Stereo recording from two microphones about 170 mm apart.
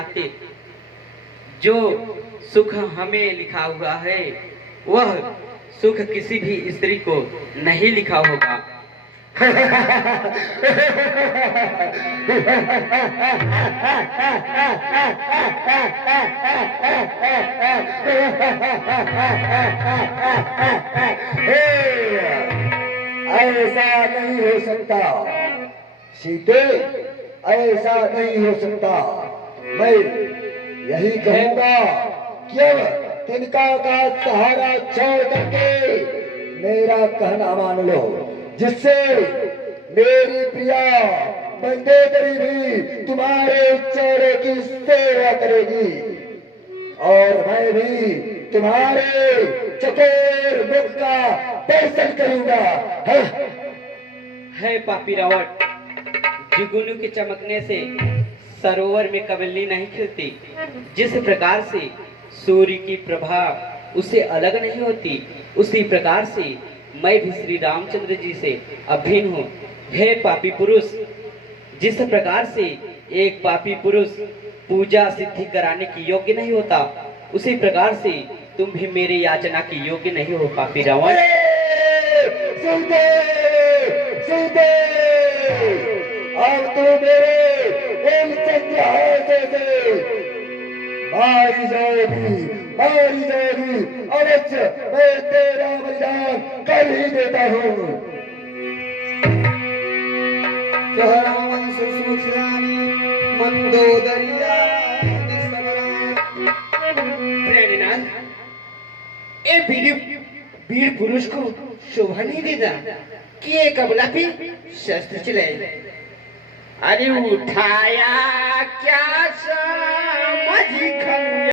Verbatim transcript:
जो सुख हमें लिखा हुआ है वह सुख किसी भी स्त्री को नहीं लिखा होगा। ऐसा नहीं हो सकता सीते, ऐसा नहीं हो सकता। मैं यही कहूँगा कि अब तिनका का सहारा छोड़ करके मेरा कहना मान लो, जिससे मेरी प्रिया मंगेतरी भी तुम्हारे चेहरे की सेवा करेगी और मैं भी तुम्हारे चकोर मुख का दर्शन करूंगा। है, है पापी रावण, जुगनू के चमकने से सरोवर में कमली नहीं खिलती, जिस प्रकार से सूर्य की प्रभा उससे अलग नहीं होती, उसी प्रकार से मैं भी श्री रामचंद्र जी से अभिन्न हूँ। हे पापी पुरुष, जिस प्रकार से एक पापी पुरुष पूजा सिद्धि कराने की योग्य नहीं होता, उसी प्रकार से तुम भी मेरे याचना की योग्य नहीं हो पापी रावण। सीते, सीते, अब तो मेरे एक चंद्रहासे से मारी जाएगी, मारी जाएगी। अवश्य मैं तेरा बलिदान कर ही देता हूँ। मंदोदरिया ए वीर पुरुष को शोभा नहीं देता कि एक कबला पे शस्त्र चलाए। अरे उठाया क्या समझ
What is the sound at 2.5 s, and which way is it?
Chuckle, 20° right (ahead or behind).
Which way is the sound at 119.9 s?
20° right (ahead or behind).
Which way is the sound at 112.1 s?
20° right (ahead or behind).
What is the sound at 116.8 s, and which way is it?
Speech, 15° right (ahead or behind).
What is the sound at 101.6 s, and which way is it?
Music, 25° right (ahead or behind).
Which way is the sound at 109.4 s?
20° right (ahead or behind).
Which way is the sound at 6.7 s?
15° right (ahead or behind).